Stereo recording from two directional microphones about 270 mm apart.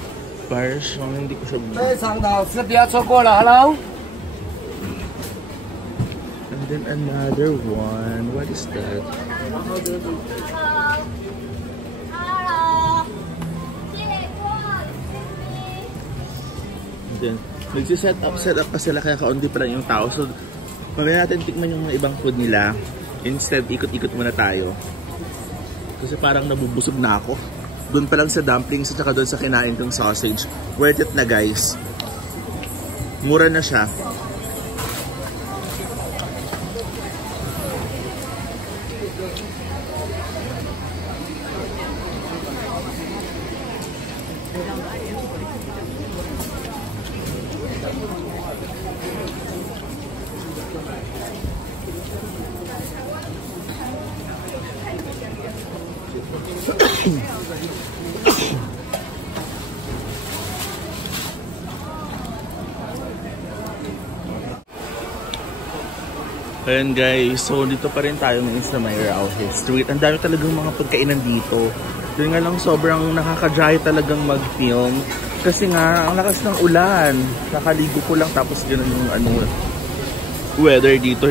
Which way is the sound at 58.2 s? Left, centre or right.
Right.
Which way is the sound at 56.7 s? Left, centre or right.
Right.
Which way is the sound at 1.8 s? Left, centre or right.
Centre.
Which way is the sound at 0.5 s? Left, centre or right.
Centre.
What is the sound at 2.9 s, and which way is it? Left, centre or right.
Speech, centre.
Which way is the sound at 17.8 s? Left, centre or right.
Centre.